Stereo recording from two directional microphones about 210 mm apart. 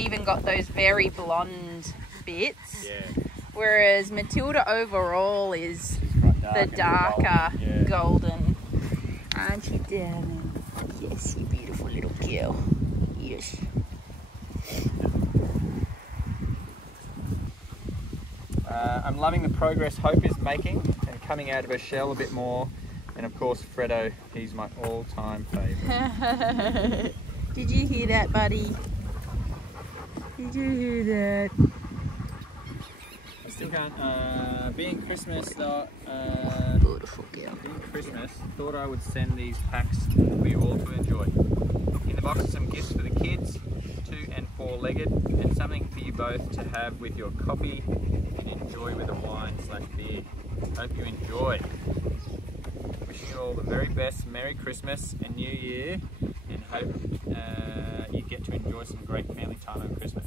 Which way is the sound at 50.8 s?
10° right (ahead or behind).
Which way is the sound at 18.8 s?
Centre (ahead or behind).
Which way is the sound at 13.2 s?
50° right (ahead or behind).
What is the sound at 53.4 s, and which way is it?
Speech, 10° right (ahead or behind).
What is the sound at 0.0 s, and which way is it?
Speech, 5° left (ahead or behind).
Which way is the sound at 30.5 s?
15° right (ahead or behind).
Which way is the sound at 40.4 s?
5° right (ahead or behind).